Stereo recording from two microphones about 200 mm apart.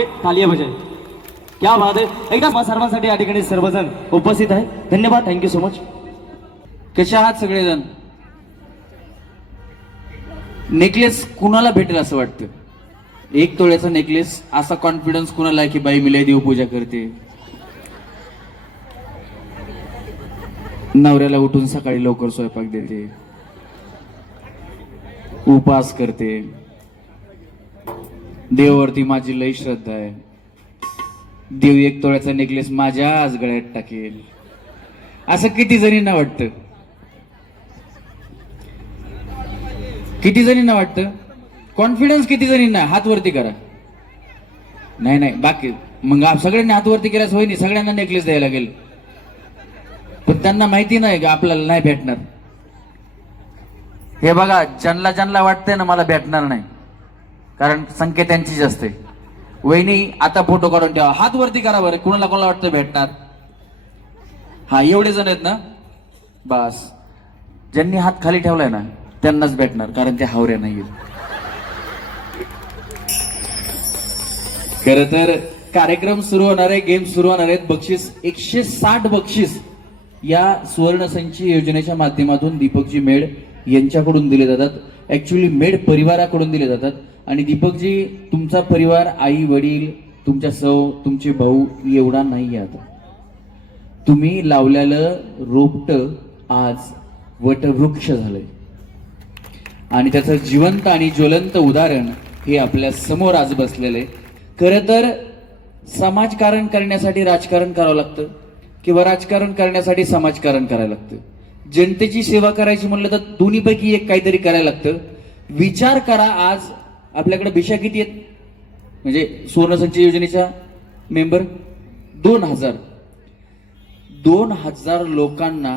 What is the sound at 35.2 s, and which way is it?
A man's voice, 40° left (ahead or behind).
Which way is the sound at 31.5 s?
35° left (ahead or behind).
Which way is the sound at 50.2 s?
40° left (ahead or behind).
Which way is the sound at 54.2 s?
10° left (ahead or behind).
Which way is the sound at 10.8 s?
35° left (ahead or behind).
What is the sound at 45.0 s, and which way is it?
A man's voice, 45° left (ahead or behind).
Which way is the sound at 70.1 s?
50° left (ahead or behind).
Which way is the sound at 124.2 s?
40° left (ahead or behind).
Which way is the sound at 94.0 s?
45° left (ahead or behind).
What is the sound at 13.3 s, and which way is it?
A man's voice, 30° left (ahead or behind).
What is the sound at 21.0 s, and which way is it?
A man's voice, 40° left (ahead or behind).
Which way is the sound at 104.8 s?
40° left (ahead or behind).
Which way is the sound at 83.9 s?
45° left (ahead or behind).